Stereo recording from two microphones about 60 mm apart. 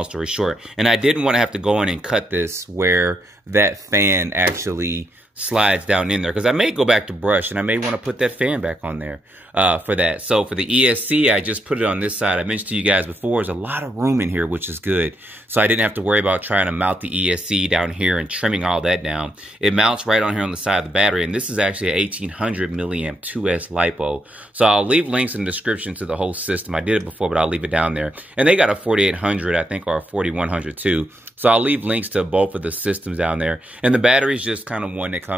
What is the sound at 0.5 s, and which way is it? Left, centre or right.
Speech, centre.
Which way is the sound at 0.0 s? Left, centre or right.
Centre.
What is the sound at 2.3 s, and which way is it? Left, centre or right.
Speech, right.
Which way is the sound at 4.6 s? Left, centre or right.
Right.